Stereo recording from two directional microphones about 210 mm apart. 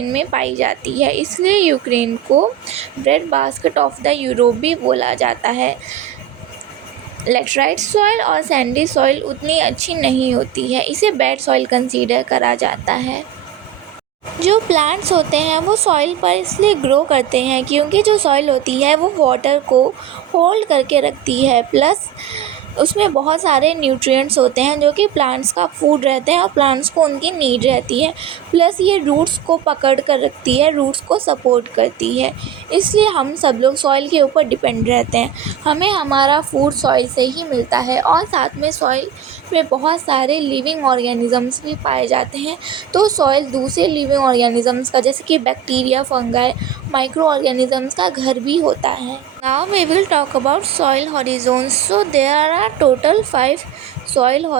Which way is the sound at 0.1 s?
30° right (ahead or behind).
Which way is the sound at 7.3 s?
35° right (ahead or behind).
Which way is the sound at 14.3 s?
30° right (ahead or behind).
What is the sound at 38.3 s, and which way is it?
A woman's voice, 30° right (ahead or behind).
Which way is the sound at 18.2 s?
30° right (ahead or behind).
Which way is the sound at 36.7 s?
20° right (ahead or behind).